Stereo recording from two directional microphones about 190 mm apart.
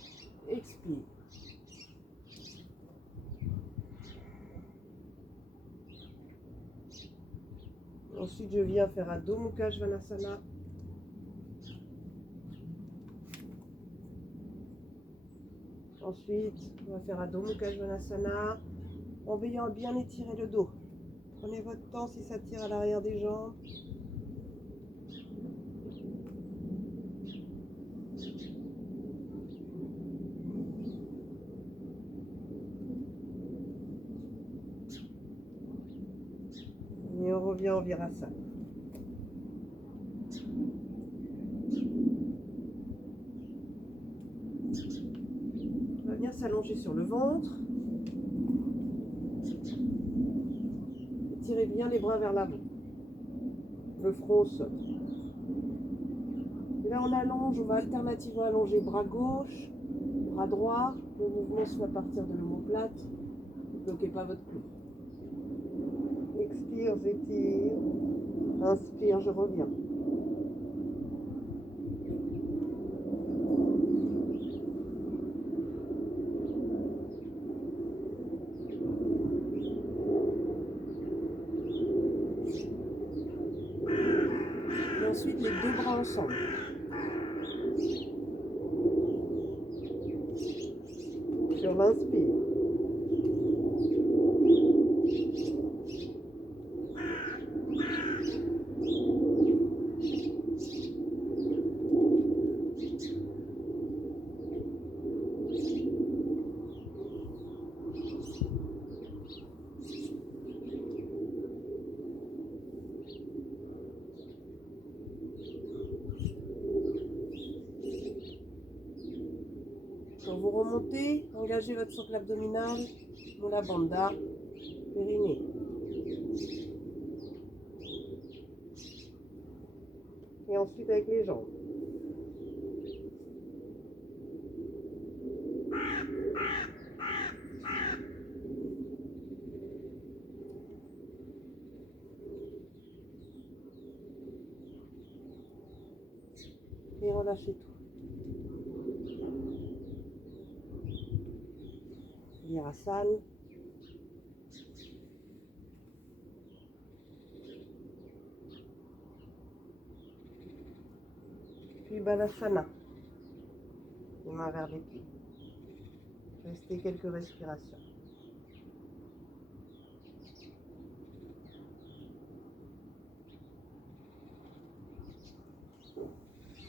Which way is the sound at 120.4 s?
15° left (ahead or behind).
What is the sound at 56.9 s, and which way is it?
A woman's voice, 15° left (ahead or behind).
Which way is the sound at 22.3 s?
Centre (ahead or behind).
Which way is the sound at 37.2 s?
5° left (ahead or behind).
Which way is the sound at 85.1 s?
15° left (ahead or behind).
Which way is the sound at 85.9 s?
20° left (ahead or behind).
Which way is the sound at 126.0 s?
15° right (ahead or behind).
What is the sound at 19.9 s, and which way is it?
Speech, centre (ahead or behind).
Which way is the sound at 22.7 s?
Centre (ahead or behind).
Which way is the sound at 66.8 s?
15° left (ahead or behind).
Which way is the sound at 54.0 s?
15° left (ahead or behind).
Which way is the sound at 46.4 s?
10° left (ahead or behind).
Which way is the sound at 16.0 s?
Centre (ahead or behind).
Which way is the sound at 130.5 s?
15° left (ahead or behind).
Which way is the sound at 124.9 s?
15° left (ahead or behind).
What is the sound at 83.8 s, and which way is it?
Crow, 25° left (ahead or behind).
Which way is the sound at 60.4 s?
15° left (ahead or behind).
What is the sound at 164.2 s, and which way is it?
Speech, centre (ahead or behind).